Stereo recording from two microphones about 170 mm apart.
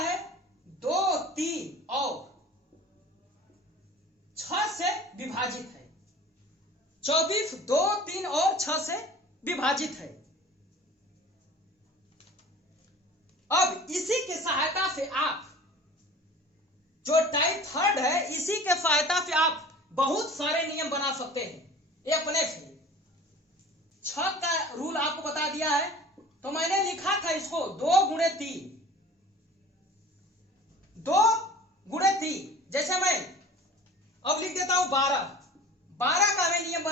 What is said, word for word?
है दो तीन और छह से विभाजित है। चौबीस दो तीन और छह से विभाजित है। अब इसी की सहायता से आप जो टाइप थर्ड है इसी के सहायता से आप बहुत सारे नियम बना सकते हैं। ये अपने से छह का रूल आपको बता दिया है, तो मैंने लिखा था इसको दो गुणे तीन, दो गुणे तीन। जैसे मैं अब लिख देता हूं बारह, बारह का मैं नियम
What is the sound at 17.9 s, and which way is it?
A woman's voice, 20° left (ahead or behind).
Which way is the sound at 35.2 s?
Centre (ahead or behind).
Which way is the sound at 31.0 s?
20° left (ahead or behind).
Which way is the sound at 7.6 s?
20° left (ahead or behind).